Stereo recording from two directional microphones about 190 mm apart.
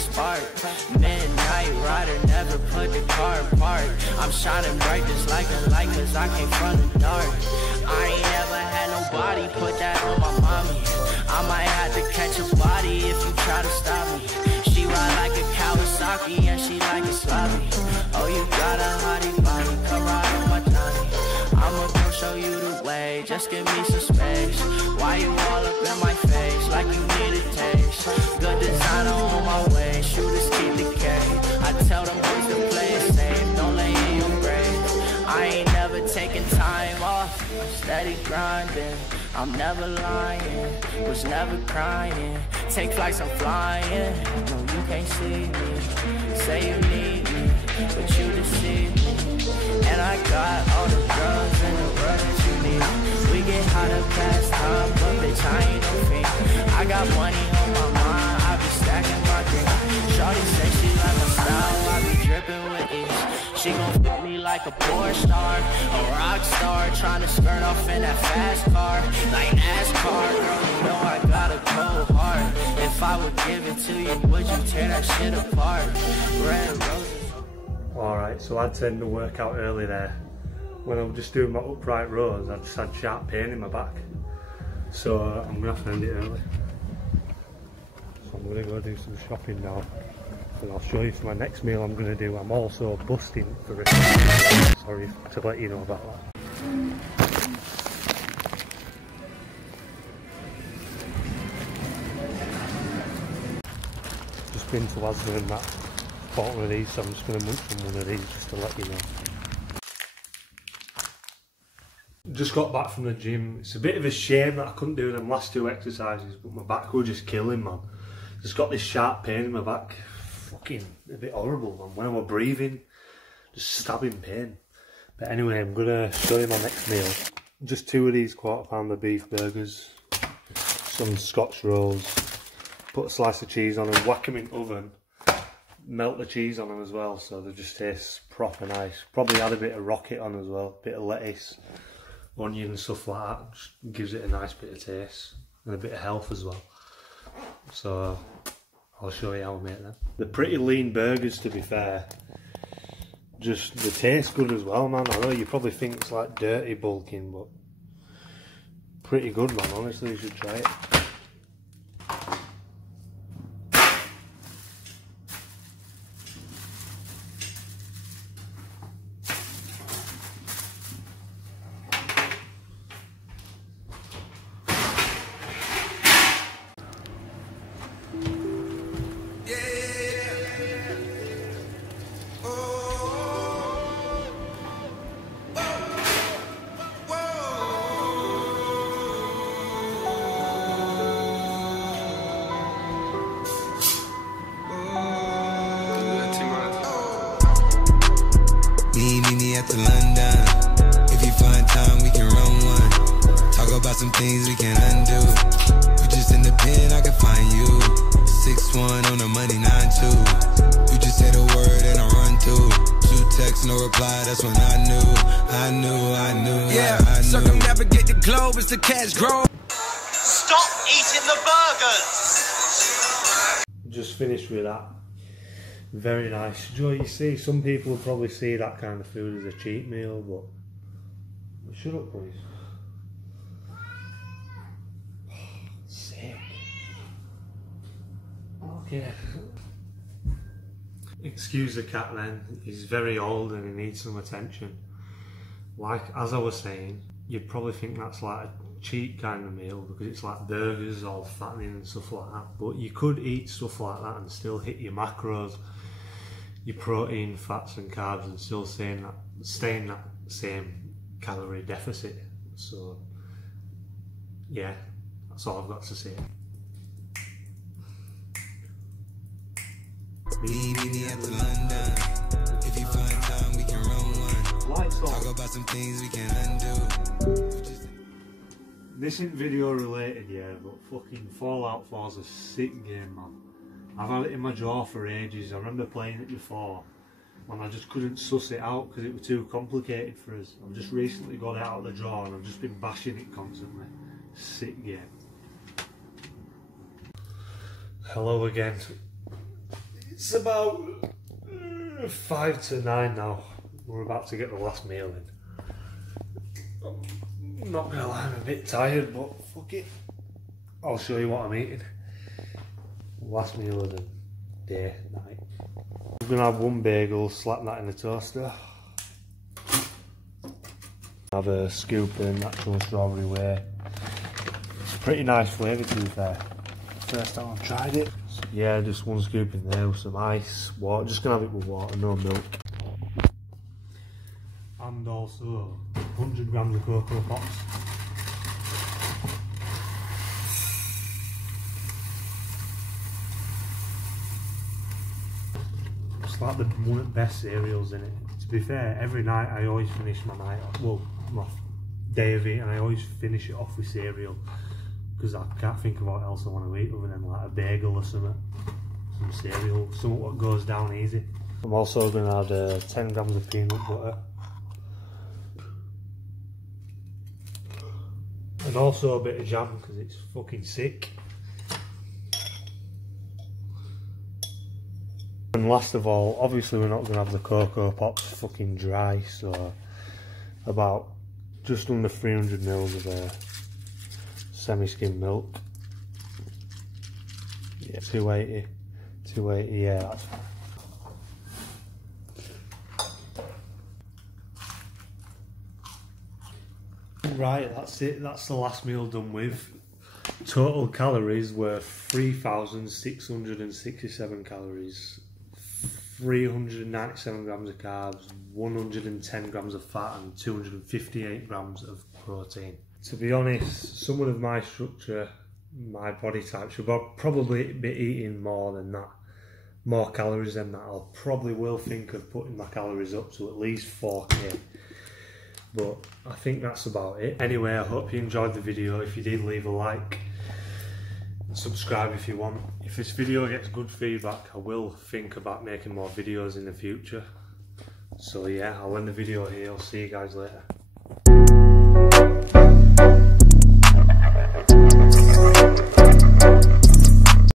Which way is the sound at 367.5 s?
5° left (ahead or behind).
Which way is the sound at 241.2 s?
Centre (ahead or behind).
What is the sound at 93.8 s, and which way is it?
Music, centre (ahead or behind).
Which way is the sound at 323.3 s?
5° right (ahead or behind).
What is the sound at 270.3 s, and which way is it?
Music, centre (ahead or behind).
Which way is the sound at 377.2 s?
20° left (ahead or behind).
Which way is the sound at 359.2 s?
Centre (ahead or behind).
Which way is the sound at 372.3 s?
Centre (ahead or behind).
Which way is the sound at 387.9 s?
10° left (ahead or behind).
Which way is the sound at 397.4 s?
Centre (ahead or behind).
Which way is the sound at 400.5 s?
Centre (ahead or behind).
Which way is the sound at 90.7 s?
15° right (ahead or behind).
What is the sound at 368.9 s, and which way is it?
Speech, 10° right (ahead or behind).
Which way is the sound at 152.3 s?
10° right (ahead or behind).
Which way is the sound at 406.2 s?
Centre (ahead or behind).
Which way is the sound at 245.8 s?
Centre (ahead or behind).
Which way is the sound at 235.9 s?
Centre (ahead or behind).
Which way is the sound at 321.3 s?
Centre (ahead or behind).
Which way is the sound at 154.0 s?
10° right (ahead or behind).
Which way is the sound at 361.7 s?
20° left (ahead or behind).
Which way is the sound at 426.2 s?
5° right (ahead or behind).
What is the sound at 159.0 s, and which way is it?
Speech, 5° right (ahead or behind).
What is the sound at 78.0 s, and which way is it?
Speech, 10° right (ahead or behind).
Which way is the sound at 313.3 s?
15° left (ahead or behind).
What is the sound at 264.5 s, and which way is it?
Speech, centre (ahead or behind).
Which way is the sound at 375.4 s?
5° left (ahead or behind).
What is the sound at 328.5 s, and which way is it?
Speech, centre (ahead or behind).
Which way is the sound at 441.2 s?
10° right (ahead or behind).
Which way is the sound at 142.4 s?
Centre (ahead or behind).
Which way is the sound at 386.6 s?
Centre (ahead or behind).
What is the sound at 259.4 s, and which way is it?
Speech, centre (ahead or behind).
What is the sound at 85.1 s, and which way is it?
Speech, 10° right (ahead or behind).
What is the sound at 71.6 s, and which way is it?
Music, centre (ahead or behind).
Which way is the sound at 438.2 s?
Centre (ahead or behind).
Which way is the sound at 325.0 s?
5° right (ahead or behind).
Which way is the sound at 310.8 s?
Centre (ahead or behind).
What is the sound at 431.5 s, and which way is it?
Speech, centre (ahead or behind).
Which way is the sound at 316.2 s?
10° right (ahead or behind).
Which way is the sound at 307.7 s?
Centre (ahead or behind).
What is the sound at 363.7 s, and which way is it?
Speech, centre (ahead or behind).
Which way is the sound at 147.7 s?
Centre (ahead or behind).